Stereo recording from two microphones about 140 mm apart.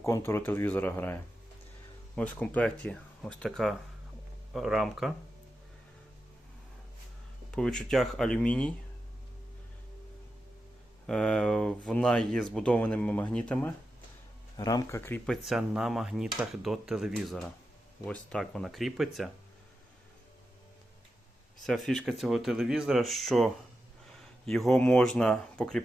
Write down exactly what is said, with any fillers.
контуру телевізора грає. Ось в комплекті ось така рамка. По відчуттях алюміній. Вона є збудованими магнітами. Рамка кріпиться на магнітах до телевізора. Ось так вона кріпиться. Вся фішка цього телевізора, що його можна покріпити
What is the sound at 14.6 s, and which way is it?
Speech, 25° left (ahead or behind).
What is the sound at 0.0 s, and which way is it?
Speech, 20° left (ahead or behind).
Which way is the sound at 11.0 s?
5° left (ahead or behind).